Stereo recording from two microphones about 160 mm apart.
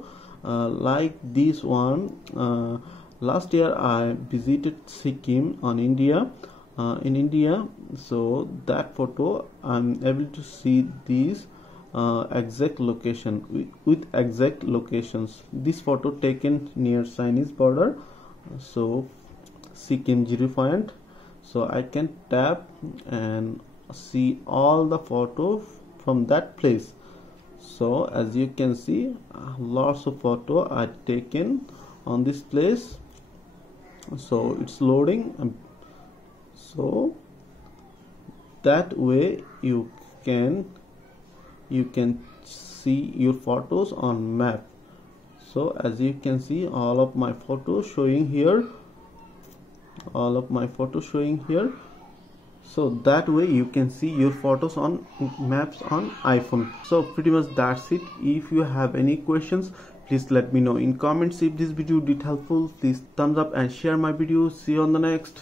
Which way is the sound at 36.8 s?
40° left (ahead or behind).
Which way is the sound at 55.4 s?
15° left (ahead or behind).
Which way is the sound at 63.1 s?
5° left (ahead or behind).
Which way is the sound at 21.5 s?
40° left (ahead or behind).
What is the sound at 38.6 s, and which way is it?
Speech, 40° left (ahead or behind).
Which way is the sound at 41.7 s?
40° left (ahead or behind).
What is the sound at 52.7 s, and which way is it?
Speech, 30° left (ahead or behind).